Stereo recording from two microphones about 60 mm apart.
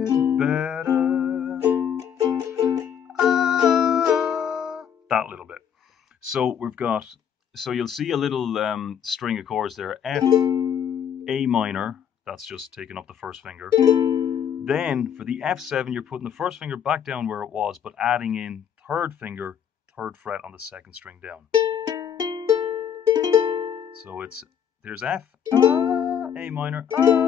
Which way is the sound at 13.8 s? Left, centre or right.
Right.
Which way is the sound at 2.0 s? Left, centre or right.
Right.